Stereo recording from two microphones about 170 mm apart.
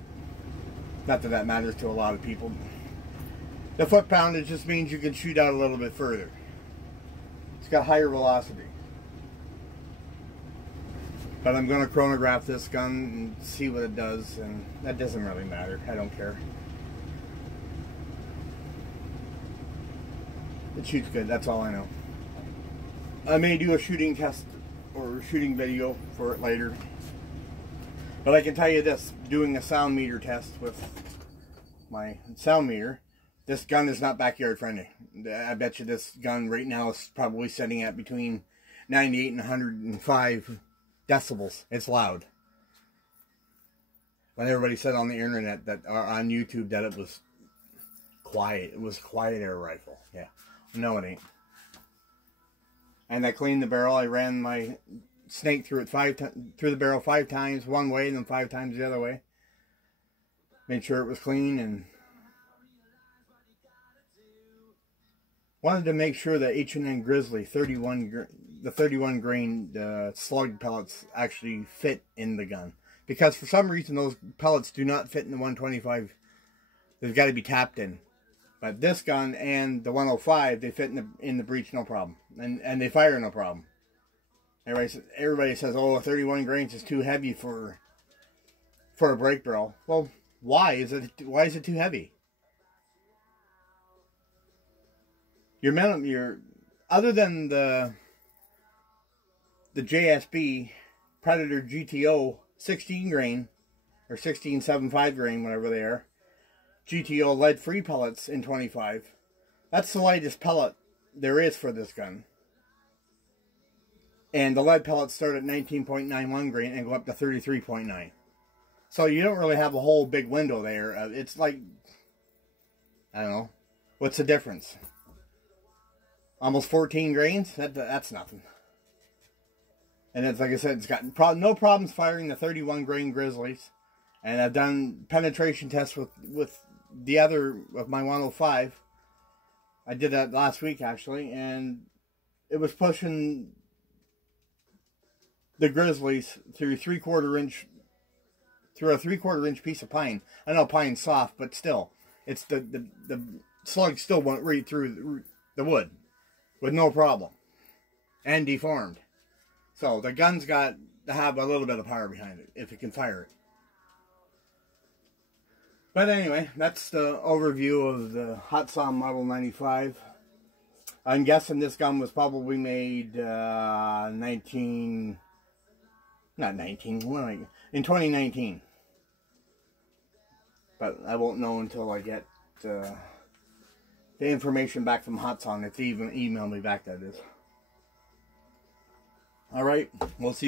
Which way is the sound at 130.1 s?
50° left (ahead or behind).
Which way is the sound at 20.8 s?
50° left (ahead or behind).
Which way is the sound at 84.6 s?
50° left (ahead or behind).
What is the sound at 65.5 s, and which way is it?
Speech, 50° left (ahead or behind).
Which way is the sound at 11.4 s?
50° left (ahead or behind).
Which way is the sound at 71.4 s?
55° left (ahead or behind).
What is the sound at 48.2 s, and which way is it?
Speech, 65° left (ahead or behind).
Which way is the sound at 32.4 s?
50° left (ahead or behind).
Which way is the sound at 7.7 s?
55° left (ahead or behind).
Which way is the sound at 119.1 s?
55° left (ahead or behind).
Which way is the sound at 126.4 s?
50° left (ahead or behind).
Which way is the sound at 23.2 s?
55° left (ahead or behind).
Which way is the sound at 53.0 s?
45° left (ahead or behind).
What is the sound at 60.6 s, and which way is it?
Speech, 50° left (ahead or behind).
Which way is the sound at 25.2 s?
40° left (ahead or behind).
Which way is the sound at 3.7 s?
55° left (ahead or behind).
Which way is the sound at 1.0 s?
55° left (ahead or behind).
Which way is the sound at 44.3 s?
65° left (ahead or behind).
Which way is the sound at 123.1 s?
55° left (ahead or behind).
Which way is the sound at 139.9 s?
50° left (ahead or behind).